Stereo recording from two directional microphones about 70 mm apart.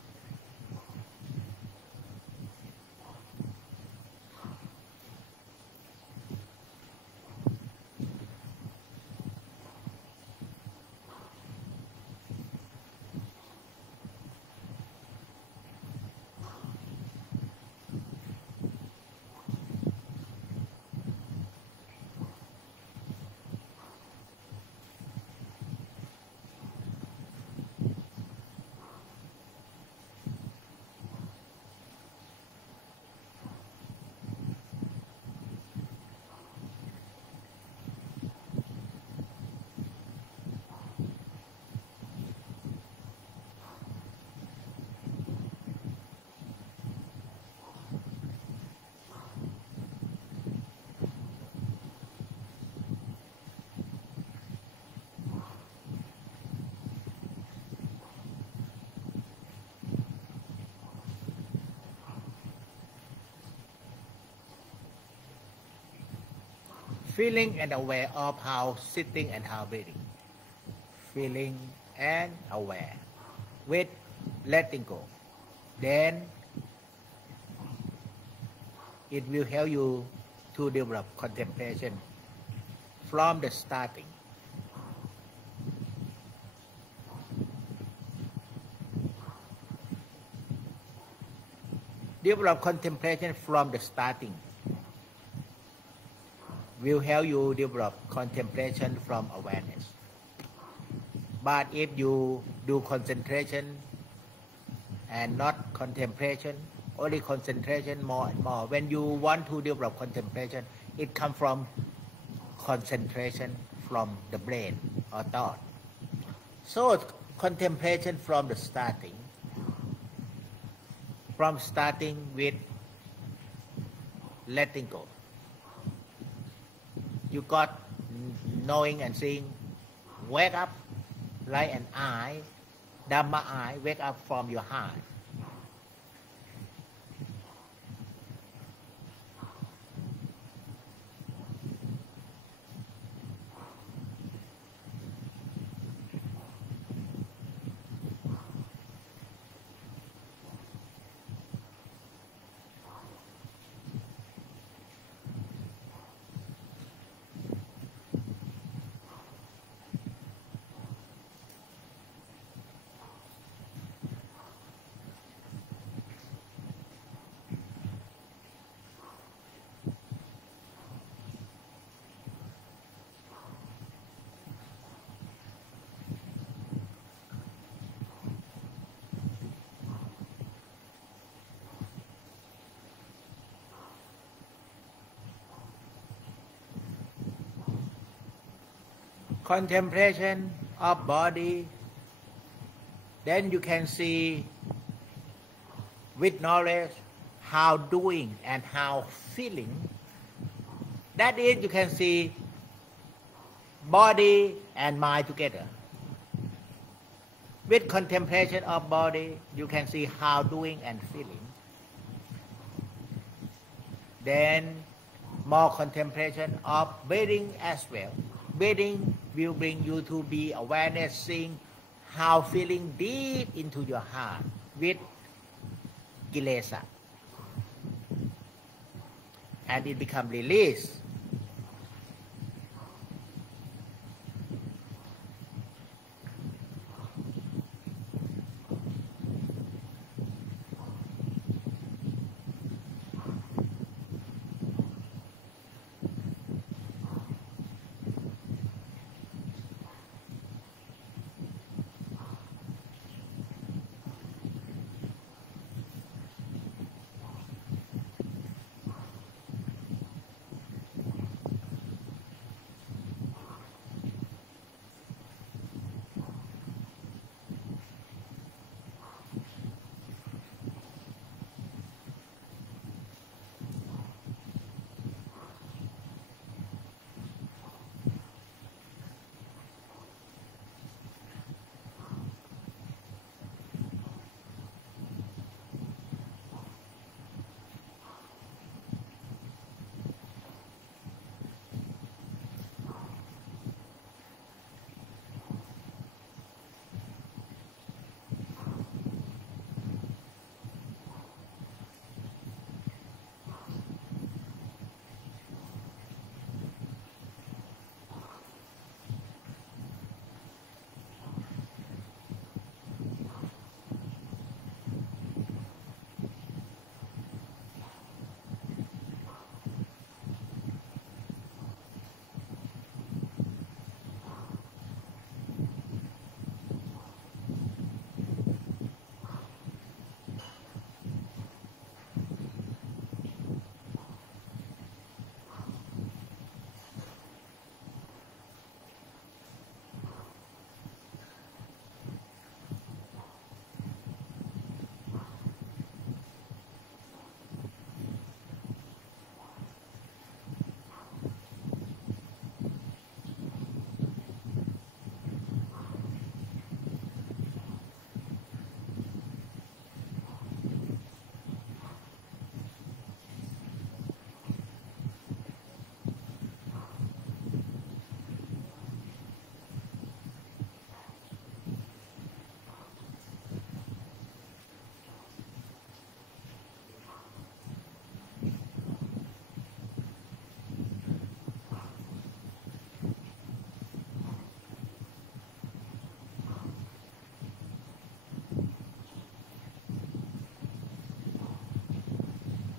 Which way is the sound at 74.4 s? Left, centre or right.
Centre.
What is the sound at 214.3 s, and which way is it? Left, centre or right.
A man's voice, centre.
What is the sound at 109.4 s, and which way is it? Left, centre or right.
A man's voice, centre.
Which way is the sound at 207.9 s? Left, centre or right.
Centre.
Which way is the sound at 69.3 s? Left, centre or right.
Centre.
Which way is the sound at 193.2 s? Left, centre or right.
Centre.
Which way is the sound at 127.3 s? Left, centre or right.
Centre.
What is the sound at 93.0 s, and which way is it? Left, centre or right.
A man's voice, centre.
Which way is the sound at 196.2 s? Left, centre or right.
Centre.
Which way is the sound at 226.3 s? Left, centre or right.
Centre.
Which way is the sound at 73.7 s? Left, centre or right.
Right.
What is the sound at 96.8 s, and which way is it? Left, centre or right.
A man's voice, centre.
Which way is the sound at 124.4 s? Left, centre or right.
Centre.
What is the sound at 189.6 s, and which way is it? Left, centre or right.
A man's voice, centre.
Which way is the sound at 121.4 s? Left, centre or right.
Centre.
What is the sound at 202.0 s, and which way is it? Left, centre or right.
A man's voice, centre.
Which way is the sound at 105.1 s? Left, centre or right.
Centre.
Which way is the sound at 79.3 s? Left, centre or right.
Centre.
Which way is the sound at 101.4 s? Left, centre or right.
Centre.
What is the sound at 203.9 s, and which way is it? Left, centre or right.
A man's voice, centre.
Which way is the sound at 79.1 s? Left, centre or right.
Centre.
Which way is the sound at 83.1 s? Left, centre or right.
Centre.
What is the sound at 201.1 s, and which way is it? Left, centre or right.
A man's voice, centre.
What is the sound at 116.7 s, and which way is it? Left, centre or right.
A man's voice, centre.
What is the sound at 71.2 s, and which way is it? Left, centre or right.
Speech, centre.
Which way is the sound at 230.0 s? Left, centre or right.
Centre.